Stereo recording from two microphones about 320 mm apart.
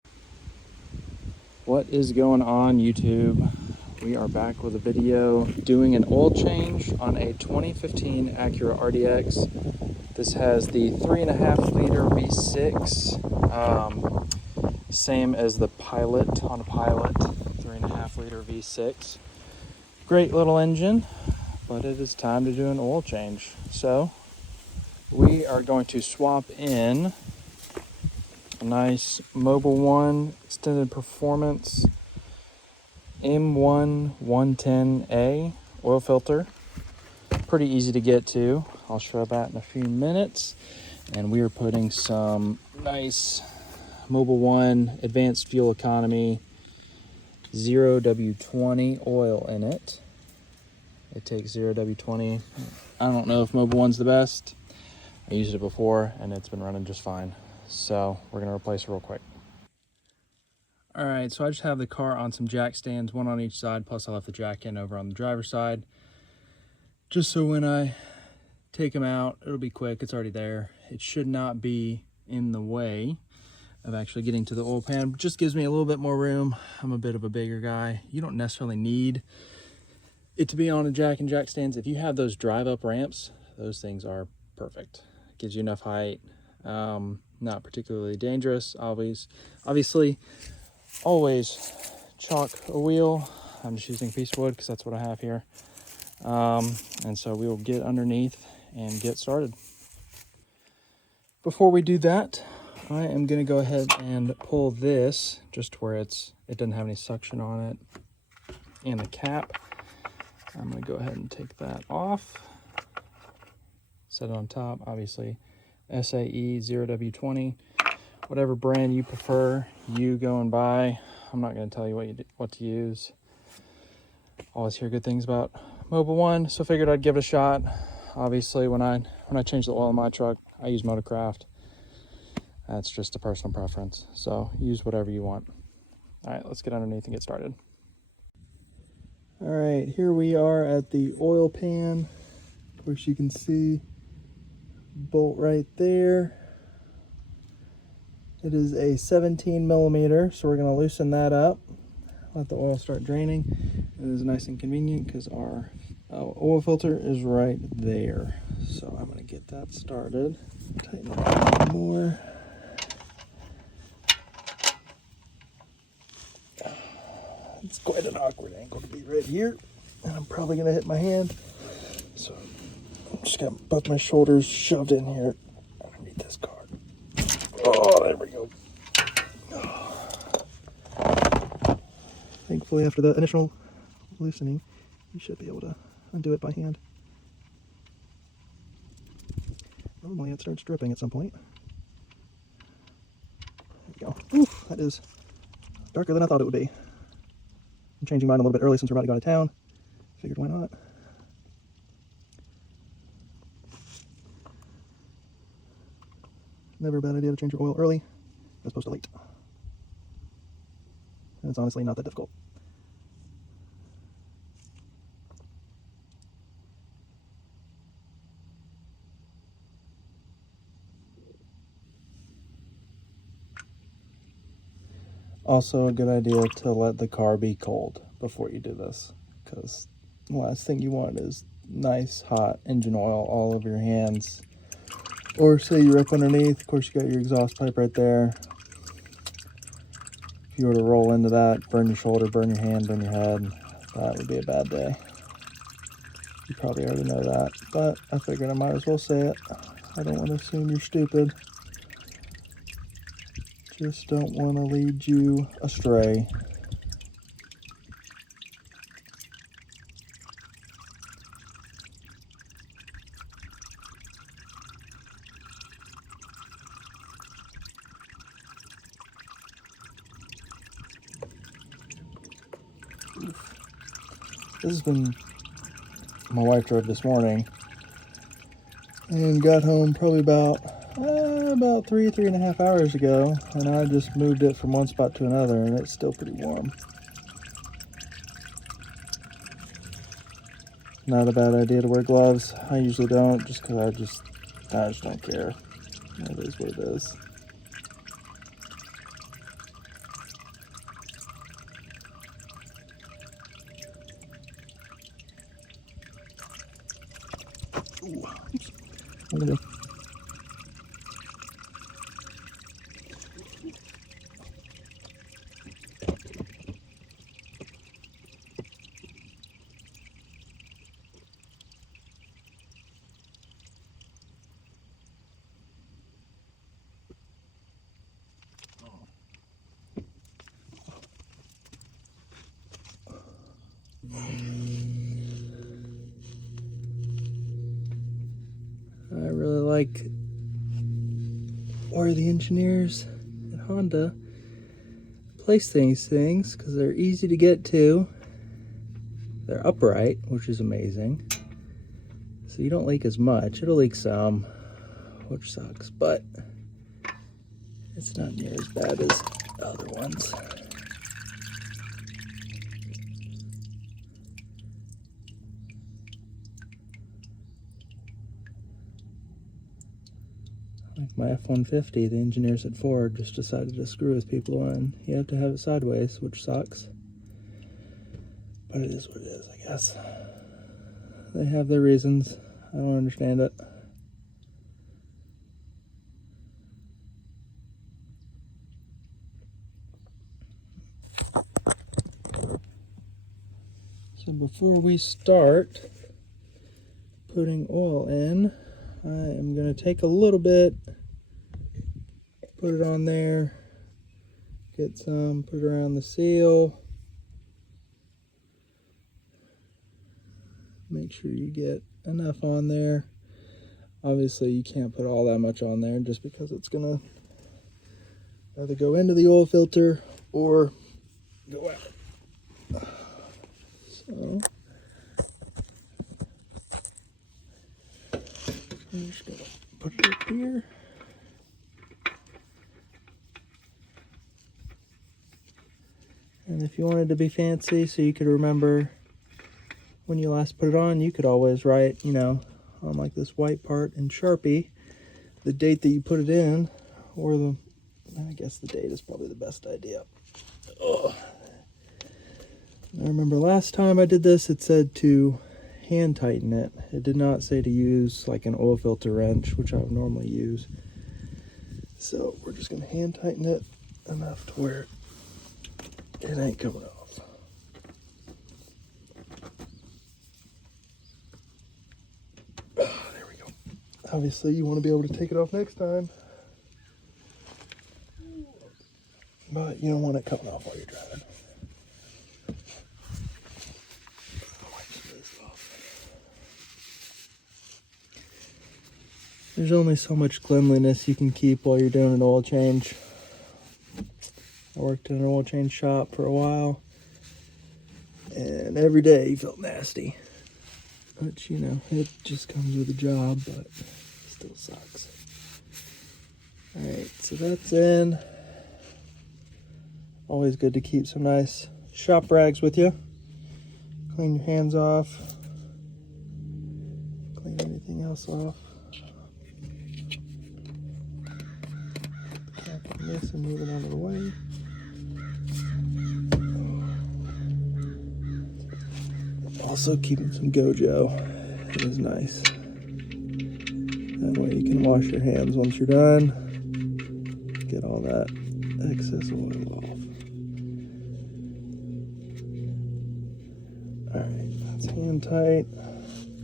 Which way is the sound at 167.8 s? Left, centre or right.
Centre.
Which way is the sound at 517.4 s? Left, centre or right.
Left.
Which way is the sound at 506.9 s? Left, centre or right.
Centre.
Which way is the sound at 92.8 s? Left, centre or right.
Centre.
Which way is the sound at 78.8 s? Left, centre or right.
Centre.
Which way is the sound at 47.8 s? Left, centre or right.
Centre.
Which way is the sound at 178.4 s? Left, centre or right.
Centre.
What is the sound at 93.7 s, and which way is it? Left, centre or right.
Speech, centre.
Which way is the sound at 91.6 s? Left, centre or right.
Centre.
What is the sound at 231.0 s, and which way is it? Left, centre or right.
Speech, left.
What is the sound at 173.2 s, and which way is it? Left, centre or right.
Speech, centre.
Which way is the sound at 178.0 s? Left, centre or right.
Centre.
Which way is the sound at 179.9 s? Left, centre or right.
Centre.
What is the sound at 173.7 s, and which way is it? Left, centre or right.
Speech, centre.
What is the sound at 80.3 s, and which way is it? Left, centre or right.
Speech, centre.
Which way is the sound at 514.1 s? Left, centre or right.
Left.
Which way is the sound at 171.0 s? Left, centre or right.
Centre.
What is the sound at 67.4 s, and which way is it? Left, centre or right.
Speech, centre.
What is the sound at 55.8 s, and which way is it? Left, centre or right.
Speech, centre.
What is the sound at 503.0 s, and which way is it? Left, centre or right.
Speech, left.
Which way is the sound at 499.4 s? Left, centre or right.
Left.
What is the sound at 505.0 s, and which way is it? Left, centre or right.
Rub, centre.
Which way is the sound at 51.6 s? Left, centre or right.
Centre.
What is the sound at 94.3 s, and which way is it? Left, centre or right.
Speech, centre.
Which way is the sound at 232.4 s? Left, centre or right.
Centre.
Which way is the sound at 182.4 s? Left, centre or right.
Centre.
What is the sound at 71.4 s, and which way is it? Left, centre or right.
Speech, centre.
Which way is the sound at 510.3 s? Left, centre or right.
Left.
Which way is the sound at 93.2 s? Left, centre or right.
Centre.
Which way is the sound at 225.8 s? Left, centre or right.
Left.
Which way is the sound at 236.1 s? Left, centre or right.
Left.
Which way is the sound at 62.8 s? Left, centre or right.
Centre.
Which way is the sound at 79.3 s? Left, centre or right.
Centre.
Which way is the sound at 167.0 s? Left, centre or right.
Left.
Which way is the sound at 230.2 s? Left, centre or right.
Centre.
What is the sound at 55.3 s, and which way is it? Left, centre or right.
Speech, centre.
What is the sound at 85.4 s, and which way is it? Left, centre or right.
Speech, centre.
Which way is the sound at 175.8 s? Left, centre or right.
Centre.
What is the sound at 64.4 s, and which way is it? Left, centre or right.
Speech, centre.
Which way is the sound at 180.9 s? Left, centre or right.
Centre.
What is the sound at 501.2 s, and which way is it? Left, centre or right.
Speech, left.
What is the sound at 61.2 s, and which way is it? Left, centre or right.
Speech, centre.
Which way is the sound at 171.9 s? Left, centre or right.
Centre.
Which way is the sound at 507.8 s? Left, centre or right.
Left.